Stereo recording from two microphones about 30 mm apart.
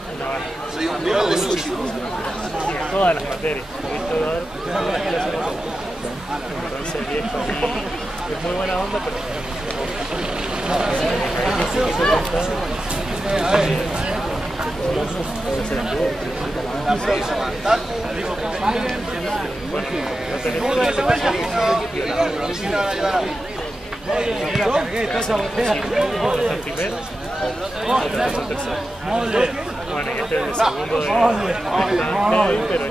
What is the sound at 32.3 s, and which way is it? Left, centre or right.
Speech, left.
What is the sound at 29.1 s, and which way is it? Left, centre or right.
Speech, right.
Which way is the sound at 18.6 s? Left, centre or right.
Right.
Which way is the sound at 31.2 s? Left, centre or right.
Centre.